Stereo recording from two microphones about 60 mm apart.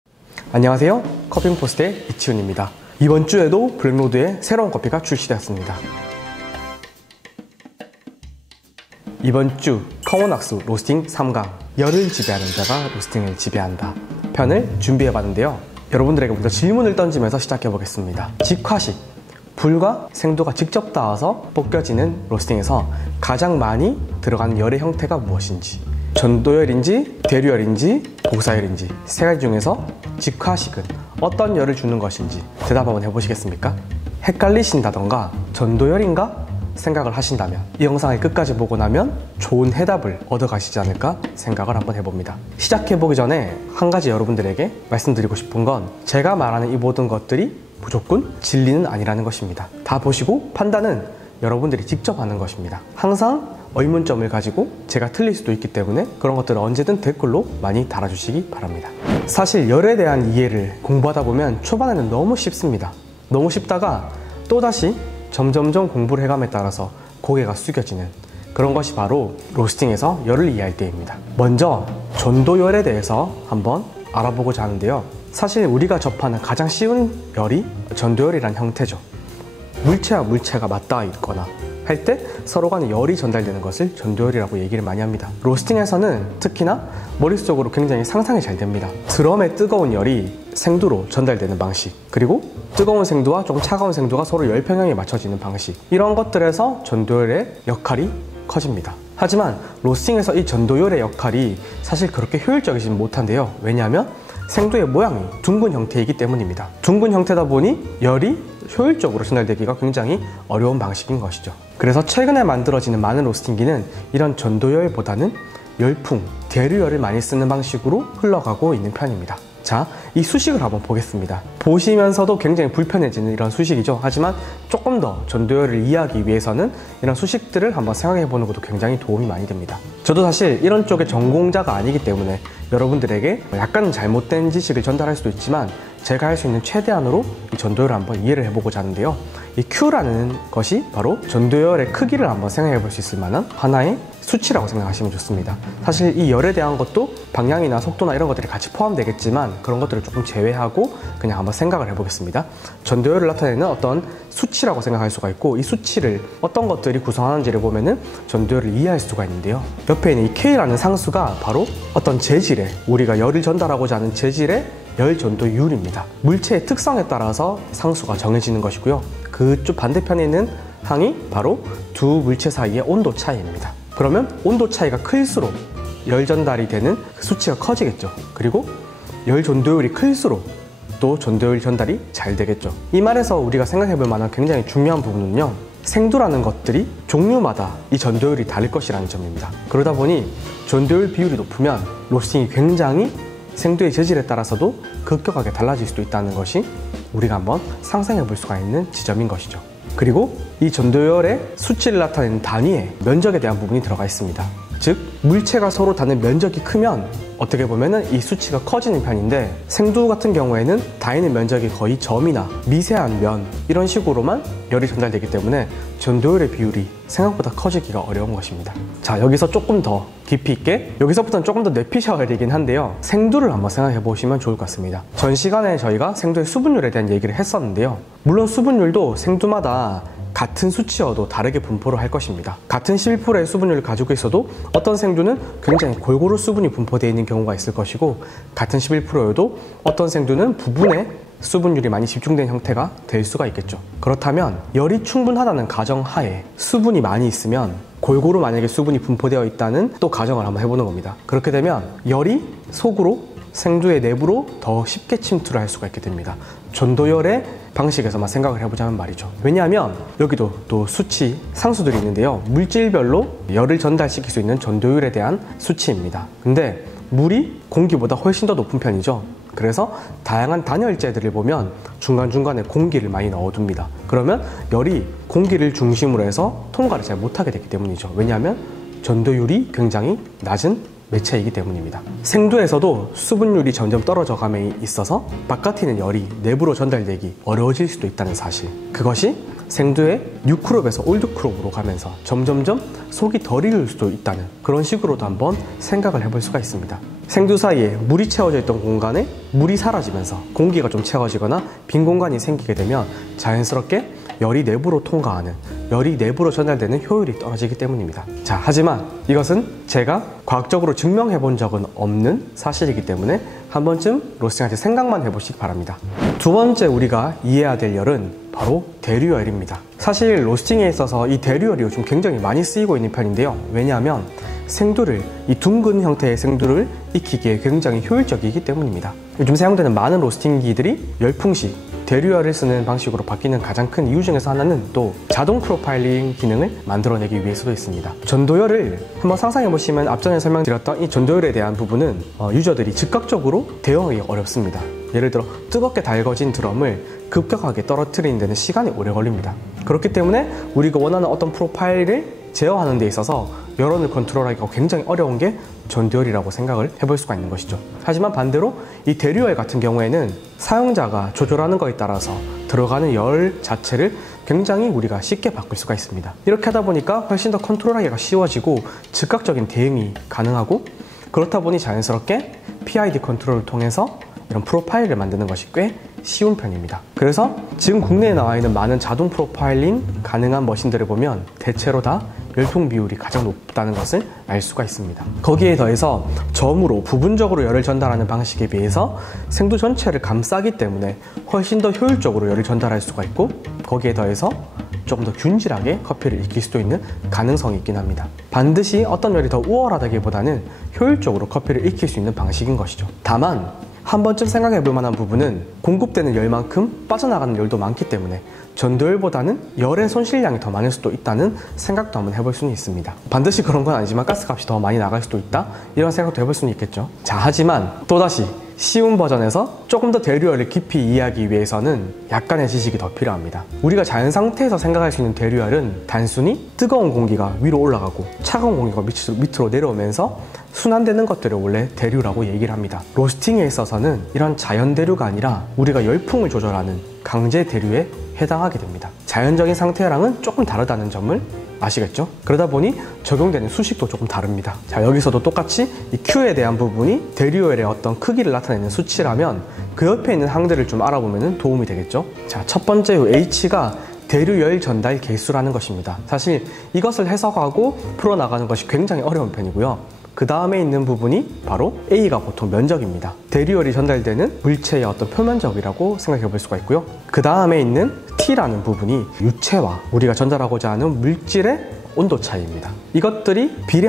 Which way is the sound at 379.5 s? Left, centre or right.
Left.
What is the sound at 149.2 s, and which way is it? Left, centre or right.
Speech, left.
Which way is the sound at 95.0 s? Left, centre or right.
Left.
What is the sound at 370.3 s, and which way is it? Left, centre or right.
Speech, left.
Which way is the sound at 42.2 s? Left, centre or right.
Left.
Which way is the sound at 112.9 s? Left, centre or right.
Left.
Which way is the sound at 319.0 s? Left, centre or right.
Left.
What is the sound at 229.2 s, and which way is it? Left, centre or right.
Speech, left.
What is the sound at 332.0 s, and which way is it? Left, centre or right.
Speech, left.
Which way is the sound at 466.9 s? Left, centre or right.
Left.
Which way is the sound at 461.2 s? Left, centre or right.
Left.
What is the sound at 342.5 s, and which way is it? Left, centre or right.
Speech, left.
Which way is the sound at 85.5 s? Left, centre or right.
Left.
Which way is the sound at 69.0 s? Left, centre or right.
Left.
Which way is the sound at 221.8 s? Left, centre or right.
Left.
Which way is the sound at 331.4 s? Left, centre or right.
Left.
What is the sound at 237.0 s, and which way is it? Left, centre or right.
A woman's voice, left.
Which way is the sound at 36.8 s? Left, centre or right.
Left.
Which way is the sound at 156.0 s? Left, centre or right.
Left.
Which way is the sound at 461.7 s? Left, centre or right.
Left.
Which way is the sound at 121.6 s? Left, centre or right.
Left.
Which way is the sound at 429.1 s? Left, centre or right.
Left.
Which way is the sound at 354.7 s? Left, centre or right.
Left.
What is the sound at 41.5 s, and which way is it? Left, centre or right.
Speech, left.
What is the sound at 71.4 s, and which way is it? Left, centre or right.
Speech, left.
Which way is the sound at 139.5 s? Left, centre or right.
Left.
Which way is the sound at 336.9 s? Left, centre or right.
Left.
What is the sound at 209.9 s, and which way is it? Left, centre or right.
Speech, left.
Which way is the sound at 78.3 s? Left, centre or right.
Left.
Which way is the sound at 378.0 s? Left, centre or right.
Left.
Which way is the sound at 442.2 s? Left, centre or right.
Left.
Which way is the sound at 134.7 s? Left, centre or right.
Left.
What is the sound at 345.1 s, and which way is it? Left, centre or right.
Speech, left.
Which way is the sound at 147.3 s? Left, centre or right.
Left.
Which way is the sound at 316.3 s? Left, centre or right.
Left.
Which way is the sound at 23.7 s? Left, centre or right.
Left.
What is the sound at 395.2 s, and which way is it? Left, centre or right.
Speech, left.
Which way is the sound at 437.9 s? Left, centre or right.
Left.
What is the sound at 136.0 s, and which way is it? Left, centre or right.
Speech, left.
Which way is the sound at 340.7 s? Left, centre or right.
Left.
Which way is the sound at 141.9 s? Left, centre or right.
Left.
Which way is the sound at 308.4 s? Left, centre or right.
Left.